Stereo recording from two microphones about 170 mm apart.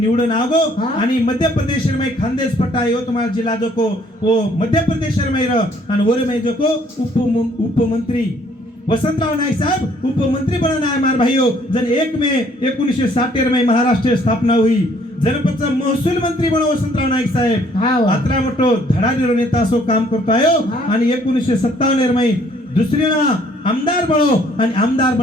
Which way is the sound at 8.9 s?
30° left (ahead or behind).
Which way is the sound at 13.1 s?
30° left (ahead or behind).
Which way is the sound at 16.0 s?
30° left (ahead or behind).